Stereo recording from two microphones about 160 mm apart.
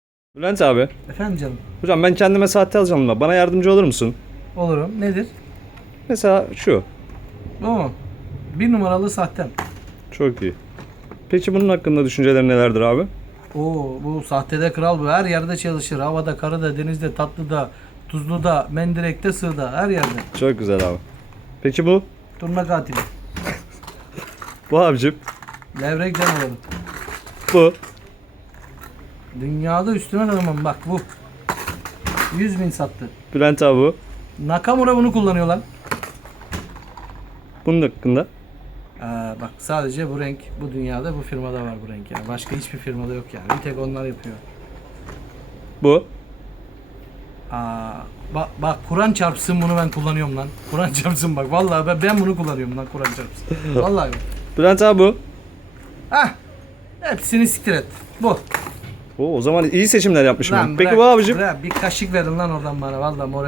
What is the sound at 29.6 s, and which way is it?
Speech, 5° right (ahead or behind).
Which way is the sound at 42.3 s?
5° right (ahead or behind).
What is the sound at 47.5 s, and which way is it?
Speech, 5° right (ahead or behind).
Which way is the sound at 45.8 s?
5° left (ahead or behind).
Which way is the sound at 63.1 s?
15° right (ahead or behind).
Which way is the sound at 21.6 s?
Centre (ahead or behind).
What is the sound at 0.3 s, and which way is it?
Speech, centre (ahead or behind).